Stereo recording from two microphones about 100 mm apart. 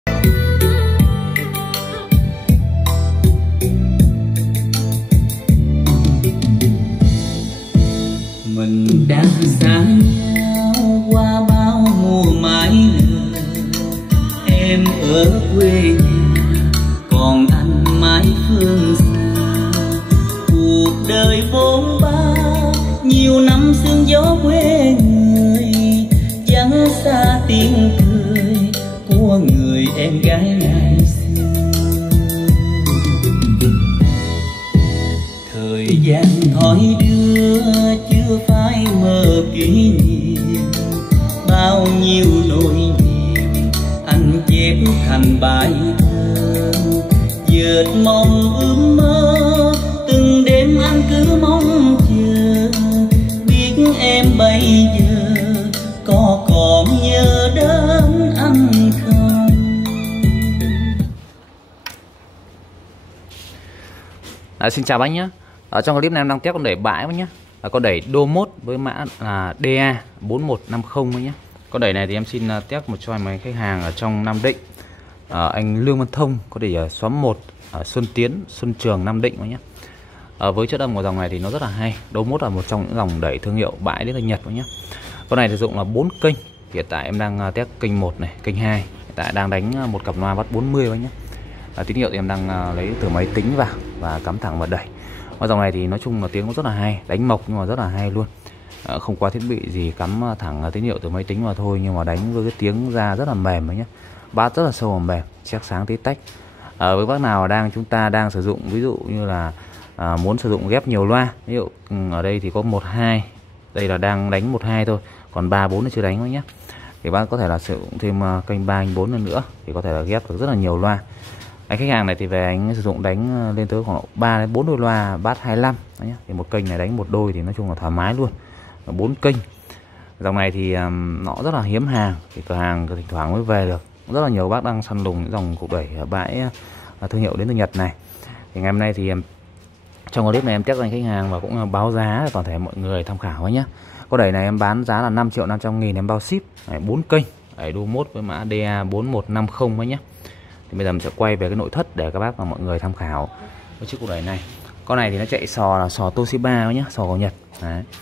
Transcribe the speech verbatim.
Mình đang xa nhau qua bao mùa mãi lờ, em ở quê nhà còn anh mãi phương xa. Cuộc đời bốn ba nhiều năm sương gió quê người, vắng xa tiếng cười của người em gái ngày xưa. Thời gian thoi đưa chưa phai mờ kỷ niệm, bao nhiêu nỗi niềm anh chép thành bài thơ. Dệt mong ước mơ từng đêm anh cứ mong chờ, biết em bây giờ có còn nhớ đến anh không. À, xin chào bác nhé. Ở trong clip này em đang test con đẩy bãi nhé, là con đẩy đô mốt với mã là D A bốn một năm không nhé. Con đẩy này thì em xin test một cho mấy khách hàng ở trong Nam Định. À, anh Lương Văn Thông có đẩy ở xóm một ở Xuân Tiến, Xuân Trường, Nam Định nhé. À, với chất âm của dòng này thì nó rất là hay. Đô mốt là một trong những dòng đẩy thương hiệu bãi đến từ Nhật nhé. Con này sử dụng là bốn kênh. Hiện tại em đang test kênh một này, kênh hai. Hiện tại đang đánh một cặp loa watt bốn mươi nhé. À, tín hiệu thì em đang lấy từ máy tính vào và cắm thẳng vào đẩy. Ở dòng này thì nói chung là tiếng cũng rất là hay, đánh mộc nhưng mà rất là hay luôn. À, không qua thiết bị gì, cắm thẳng tín hiệu từ máy tính vào thôi, nhưng mà đánh với cái tiếng ra rất là mềm đấy nhé. Bass rất là sâu và mềm, chắc sáng tí tách. À, với bác nào đang chúng ta đang sử dụng, ví dụ như là à, muốn sử dụng ghép nhiều loa, ví dụ ở đây thì có một hai, đây là đang đánh một hai thôi, còn ba bốn nó chưa đánh thôi nhé. Thì bác có thể là sử dụng thêm kênh ba kênh bốn nữa thì có thể là ghép được rất là nhiều loa. Anh khách hàng này thì về anh sử dụng đánh lên tới khoảng ba đến bốn đôi loa bass hai mươi lăm nhé. Thì một kênh này đánh một đôi thì nói chung là thoải mái luôn. bốn kênh. Dòng này thì um, nó rất là hiếm hàng, thì cửa hàng thỉnh thoảng mới về được. Rất là nhiều bác đang săn lùng những dòng cục đẩy bãi uh, thương hiệu đến từ Nhật này. Thì ngày hôm nay thì um, trong clip này em test anh khách hàng và cũng uh, báo giá toàn thể mọi người tham khảo nhé. Con đẩy này em bán giá là năm triệu năm trăm nghìn, em bao ship. bốn kênh, đẩy đô mốt với mã D A bốn một năm không nhé. Thì bây giờ mình sẽ quay về cái nội thất để các bác và mọi người tham khảo với chiếc cục đẩy này. Con này thì nó chạy sò là sò Toshiba nhé, sò của Nhật. Đấy.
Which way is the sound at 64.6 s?
20° left (ahead or behind).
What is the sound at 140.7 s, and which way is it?
A man's voice, 5° left (ahead or behind).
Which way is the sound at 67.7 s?
15° left (ahead or behind).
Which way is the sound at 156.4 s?
15° left (ahead or behind).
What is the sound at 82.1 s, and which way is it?
Speech, 15° left (ahead or behind).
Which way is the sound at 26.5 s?
15° right (ahead or behind).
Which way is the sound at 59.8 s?
10° left (ahead or behind).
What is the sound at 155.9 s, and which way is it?
Speech, 45° left (ahead or behind).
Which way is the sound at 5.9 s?
10° right (ahead or behind).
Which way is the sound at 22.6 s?
5° right (ahead or behind).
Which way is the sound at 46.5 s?
5° right (ahead or behind).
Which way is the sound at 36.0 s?
10° right (ahead or behind).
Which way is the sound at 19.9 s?
5° left (ahead or behind).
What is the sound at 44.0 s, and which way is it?
Music, 10° right (ahead or behind).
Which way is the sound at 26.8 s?
5° right (ahead or behind).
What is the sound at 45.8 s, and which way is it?
Music, 25° right (ahead or behind).